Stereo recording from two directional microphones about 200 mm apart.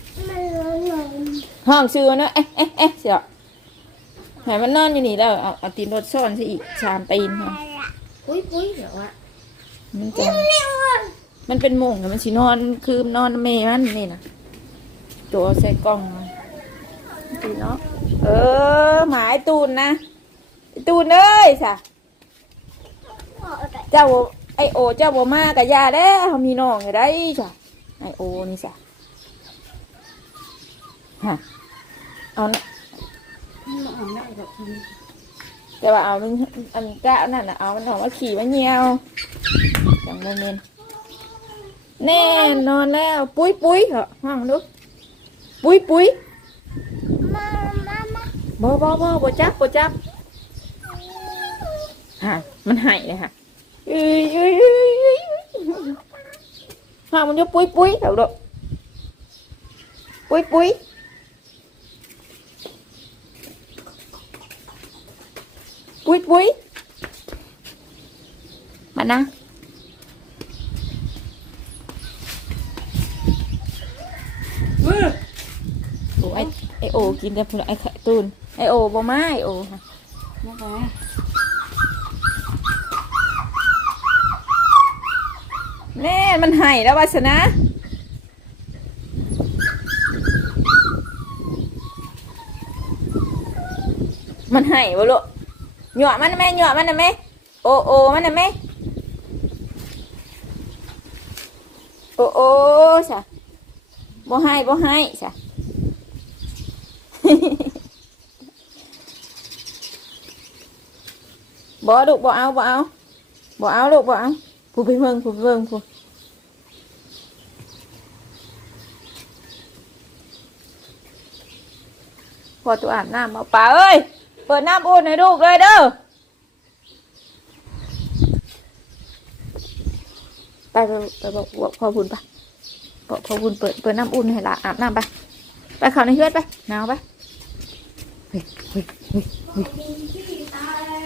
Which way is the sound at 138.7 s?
5° left (ahead or behind).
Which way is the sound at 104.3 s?
15° left (ahead or behind).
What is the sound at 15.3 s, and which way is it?
Speech, 20° left (ahead or behind).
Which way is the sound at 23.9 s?
15° left (ahead or behind).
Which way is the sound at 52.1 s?
20° left (ahead or behind).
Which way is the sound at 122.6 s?
5° right (ahead or behind).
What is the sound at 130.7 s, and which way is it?
Speech, 15° left (ahead or behind).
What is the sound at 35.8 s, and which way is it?
Speech, 20° left (ahead or behind).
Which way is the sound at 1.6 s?
20° left (ahead or behind).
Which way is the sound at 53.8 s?
25° left (ahead or behind).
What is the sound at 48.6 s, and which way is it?
Speech, 15° left (ahead or behind).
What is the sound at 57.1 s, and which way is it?
Speech, 25° left (ahead or behind).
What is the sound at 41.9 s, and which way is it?
Speech, 25° left (ahead or behind).